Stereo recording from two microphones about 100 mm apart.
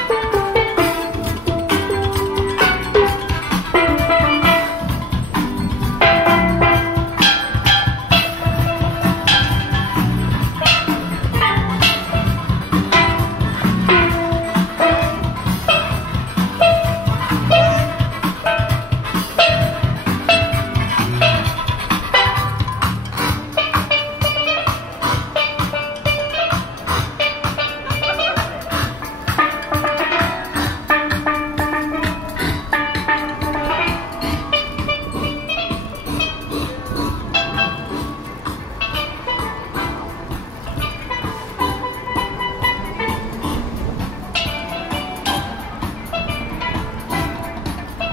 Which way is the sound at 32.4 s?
5° left (ahead or behind).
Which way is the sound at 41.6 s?
15° left (ahead or behind).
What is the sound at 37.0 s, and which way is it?
Music, 30° left (ahead or behind).